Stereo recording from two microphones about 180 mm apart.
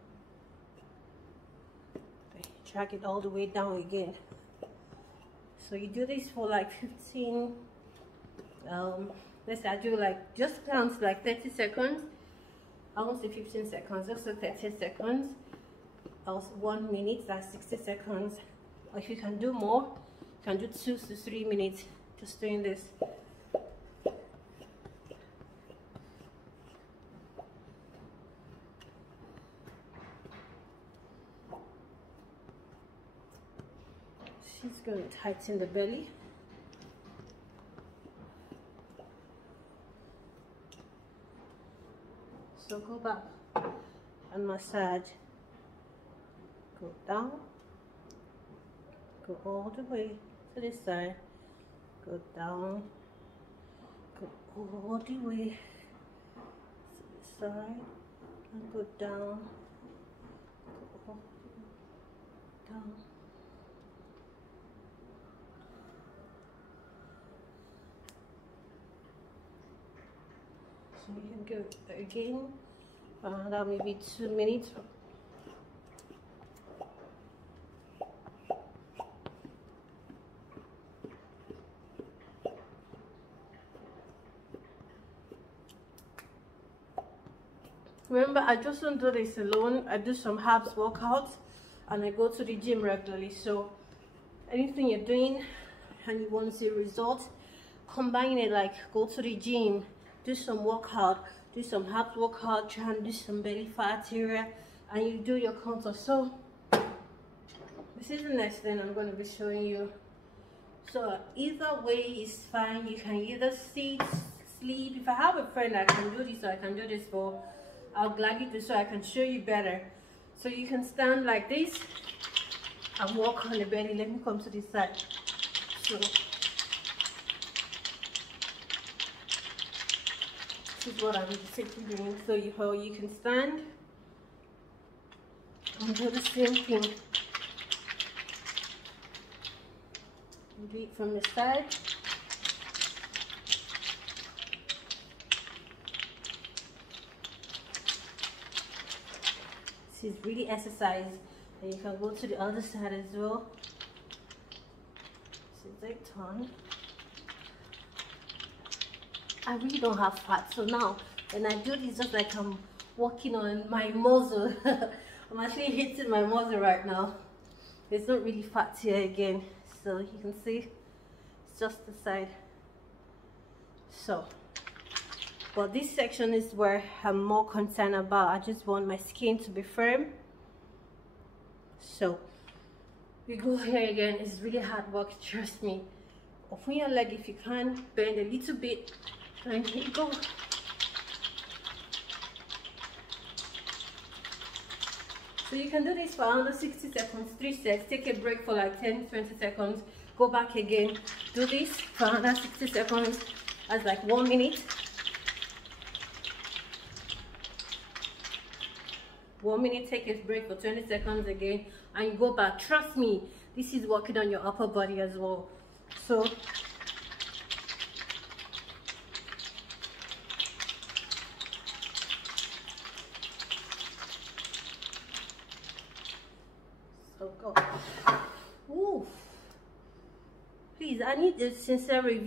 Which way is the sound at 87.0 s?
10° right (ahead or behind).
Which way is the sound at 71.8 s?
10° right (ahead or behind).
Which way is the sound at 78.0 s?
10° right (ahead or behind).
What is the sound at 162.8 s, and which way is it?
A woman's voice, 5° right (ahead or behind).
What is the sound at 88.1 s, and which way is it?
Speech, 5° right (ahead or behind).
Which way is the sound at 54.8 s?
10° right (ahead or behind).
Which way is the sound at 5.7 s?
10° right (ahead or behind).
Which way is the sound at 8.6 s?
10° right (ahead or behind).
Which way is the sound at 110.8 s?
10° right (ahead or behind).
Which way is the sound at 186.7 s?
10° right (ahead or behind).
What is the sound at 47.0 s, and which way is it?
Speech, 10° right (ahead or behind).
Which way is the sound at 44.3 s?
10° right (ahead or behind).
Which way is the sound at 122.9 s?
10° right (ahead or behind).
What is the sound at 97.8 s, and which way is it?
A woman's voice, 5° right (ahead or behind).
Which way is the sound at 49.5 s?
10° right (ahead or behind).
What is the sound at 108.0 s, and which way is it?
A woman's voice, 10° right (ahead or behind).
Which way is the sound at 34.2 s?
10° right (ahead or behind).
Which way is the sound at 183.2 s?
10° right (ahead or behind).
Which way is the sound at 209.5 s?
10° right (ahead or behind).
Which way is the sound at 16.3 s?
15° right (ahead or behind).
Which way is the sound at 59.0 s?
10° right (ahead or behind).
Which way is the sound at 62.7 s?
5° right (ahead or behind).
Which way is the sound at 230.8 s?
10° right (ahead or behind).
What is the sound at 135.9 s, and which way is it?
A woman's voice, 10° right (ahead or behind).